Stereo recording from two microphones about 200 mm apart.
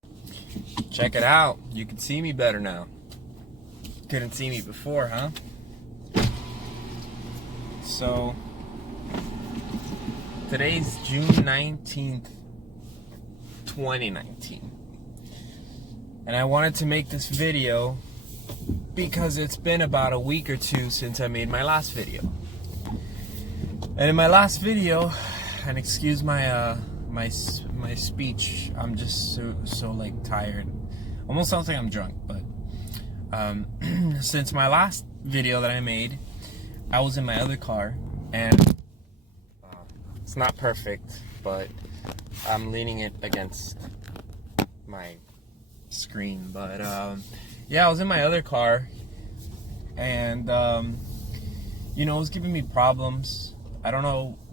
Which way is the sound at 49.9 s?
20° right (ahead or behind).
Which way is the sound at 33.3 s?
20° right (ahead or behind).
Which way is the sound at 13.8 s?
10° right (ahead or behind).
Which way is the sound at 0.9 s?
20° right (ahead or behind).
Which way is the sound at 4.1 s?
10° right (ahead or behind).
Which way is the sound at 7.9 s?
20° right (ahead or behind).